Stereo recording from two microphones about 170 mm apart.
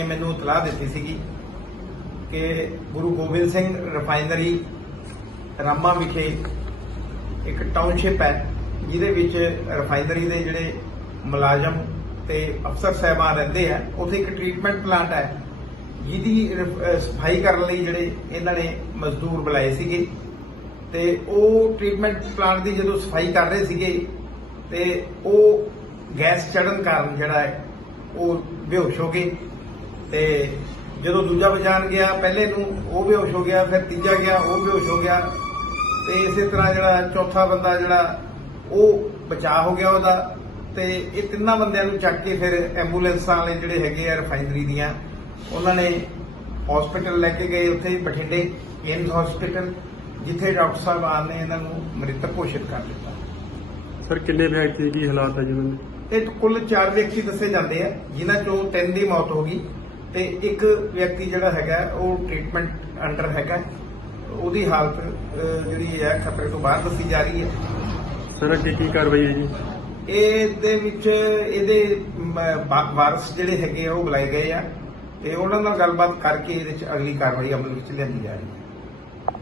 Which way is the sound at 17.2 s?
15° right (ahead or behind).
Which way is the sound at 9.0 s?
15° right (ahead or behind).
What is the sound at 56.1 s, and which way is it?
A man's voice, 15° right (ahead or behind).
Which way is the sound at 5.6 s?
25° right (ahead or behind).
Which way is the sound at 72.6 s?
15° right (ahead or behind).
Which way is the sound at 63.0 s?
15° right (ahead or behind).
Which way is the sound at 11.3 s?
15° right (ahead or behind).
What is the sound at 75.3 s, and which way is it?
A man's voice, 15° right (ahead or behind).